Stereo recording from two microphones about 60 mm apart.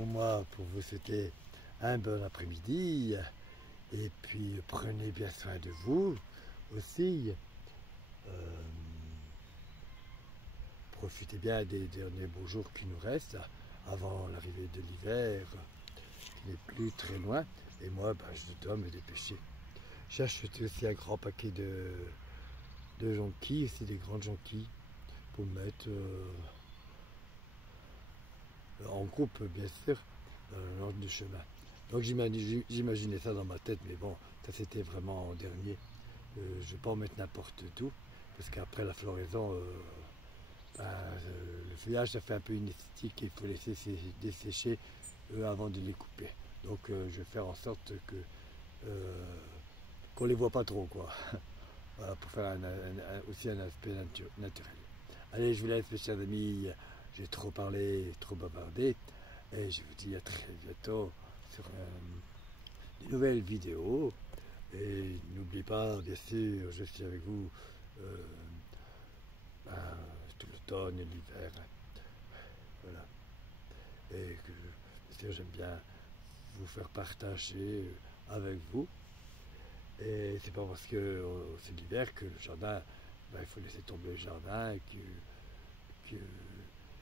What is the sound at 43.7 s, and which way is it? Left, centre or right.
Speech, right.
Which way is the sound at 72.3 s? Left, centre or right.
Right.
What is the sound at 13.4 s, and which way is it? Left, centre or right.
Speech, right.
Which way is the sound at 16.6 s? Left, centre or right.
Right.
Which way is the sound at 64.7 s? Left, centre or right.
Right.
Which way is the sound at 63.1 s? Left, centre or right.
Right.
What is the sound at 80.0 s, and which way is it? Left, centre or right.
Speech, right.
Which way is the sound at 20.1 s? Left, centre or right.
Right.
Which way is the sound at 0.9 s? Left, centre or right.
Right.